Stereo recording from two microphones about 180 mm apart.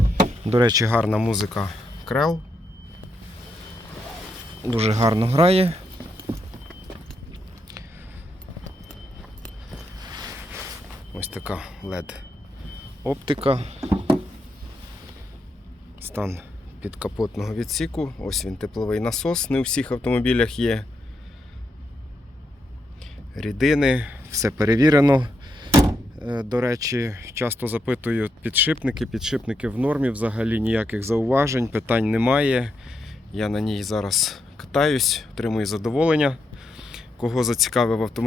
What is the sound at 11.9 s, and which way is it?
Speech, 5° right (ahead or behind).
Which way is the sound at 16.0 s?
15° right (ahead or behind).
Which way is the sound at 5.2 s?
35° right (ahead or behind).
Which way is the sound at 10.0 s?
20° right (ahead or behind).